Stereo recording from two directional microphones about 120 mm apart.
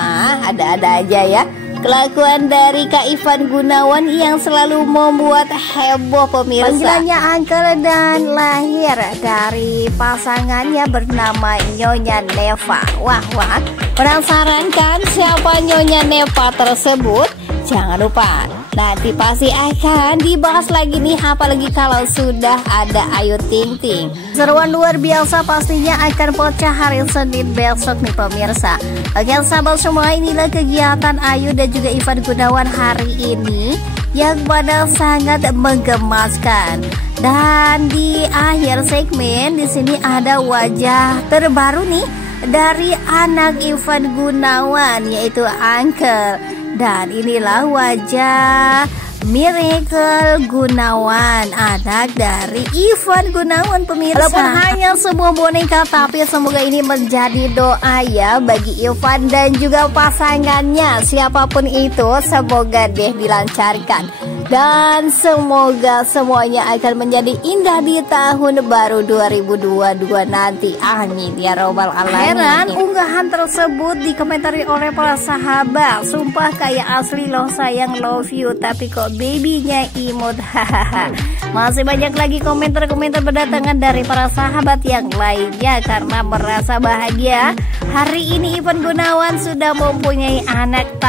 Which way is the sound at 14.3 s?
45° left (ahead or behind).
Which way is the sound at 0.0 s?
35° left (ahead or behind).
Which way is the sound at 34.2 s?
20° left (ahead or behind).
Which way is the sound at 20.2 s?
35° left (ahead or behind).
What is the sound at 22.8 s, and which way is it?
Music, 40° left (ahead or behind).